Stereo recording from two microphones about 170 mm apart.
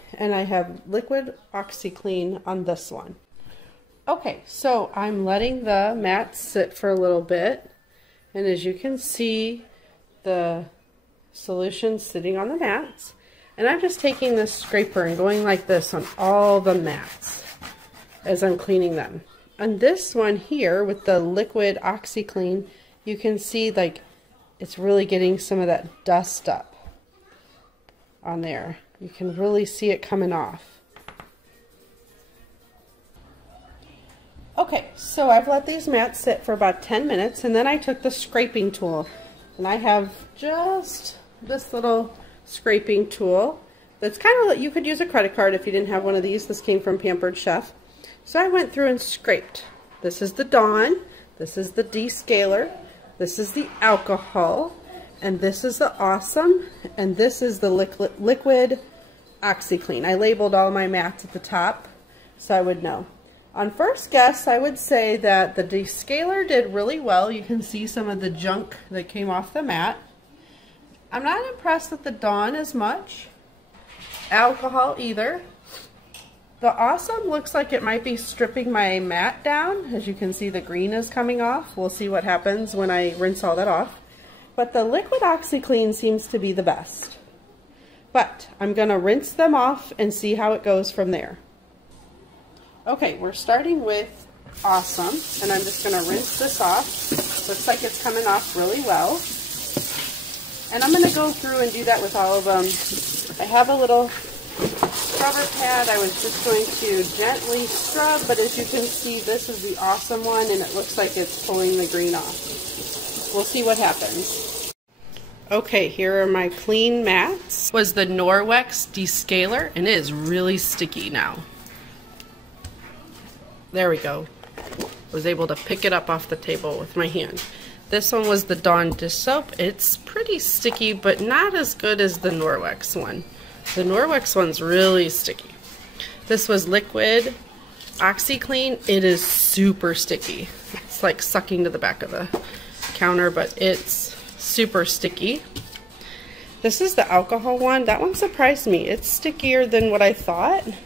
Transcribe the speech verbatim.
And I have liquid OxiClean on this one. Okay, so I'm letting the mat sit for a little bit. And as you can see, the solution sitting on the mats. And I'm just taking this scraper and going like this on all the mats as I'm cleaning them. On this one here with the liquid OxiClean, you can see like it's really getting some of that dust up on there. You can really see it coming off. Okay, so I've let these mats sit for about ten minutes, and then I took the scraping tool. And I have just this little scraping tool. That's kind of, you could use a credit card if you didn't have one of these. This came from Pampered Chef. So I went through and scraped. This is the Dawn. This is the Descaler. This is the Alcohol. And this is the Awesome. And this is the liquid, liquid OxiClean. I labeled all my mats at the top so I would know. On first guess, I would say that the Descaler did really well. You can see some of the junk that came off the mat. I'm not impressed with the Dawn as much. Alcohol either. The Awesome looks like it might be stripping my mat down. As you can see, the green is coming off. We'll see what happens when I rinse all that off. But the liquid OxiClean seems to be the best. But I'm going to rinse them off and see how it goes from there. Okay, we're starting with Awesome, and I'm just going to rinse this off. Looks like it's coming off really well. And I'm going to go through and do that with all of them. I have a little scrubber pad. I was just going to gently scrub, but as you can see, this is the Awesome one, and it looks like it's pulling the green off. We'll see what happens. Okay, here are my clean mats. Was the Norwex Descaler, and it is really sticky now. There we go. Was able to pick it up off the table with my hand. This one was the Dawn dish soap. It's pretty sticky, but not as good as the Norwex one. The Norwex one's really sticky. This was liquid OxiClean. It is super sticky. It's like sucking to the back of the counter, but it's super sticky. This is the Alcohol one. That one surprised me. It's stickier than what I thought.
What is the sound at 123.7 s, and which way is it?
Speech, centre (ahead or behind).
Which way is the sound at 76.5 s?
10° left (ahead or behind).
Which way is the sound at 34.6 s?
30° right (ahead or behind).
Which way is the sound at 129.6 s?
5° right (ahead or behind).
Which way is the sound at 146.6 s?
5° right (ahead or behind).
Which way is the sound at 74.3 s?
10° left (ahead or behind).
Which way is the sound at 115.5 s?
Centre (ahead or behind).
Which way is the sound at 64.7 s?
15° left (ahead or behind).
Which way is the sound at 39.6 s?
20° left (ahead or behind).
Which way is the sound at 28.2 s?
Centre (ahead or behind).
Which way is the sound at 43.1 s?
10° left (ahead or behind).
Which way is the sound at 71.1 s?
Centre (ahead or behind).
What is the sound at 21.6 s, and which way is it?
A woman's voice, centre (ahead or behind).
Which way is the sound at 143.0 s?
Centre (ahead or behind).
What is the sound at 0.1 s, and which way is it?
A woman's voice, 20° left (ahead or behind).